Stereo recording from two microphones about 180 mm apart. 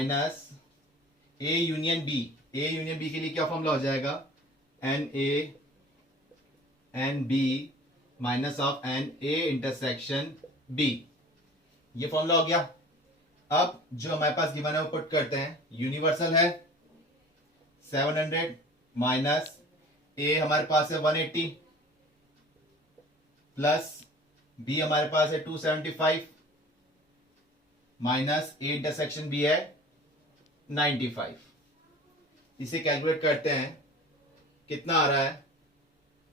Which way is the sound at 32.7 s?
25° left (ahead or behind).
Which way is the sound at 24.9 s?
15° left (ahead or behind).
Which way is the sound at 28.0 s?
20° left (ahead or behind).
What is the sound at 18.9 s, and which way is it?
Speech, 15° left (ahead or behind).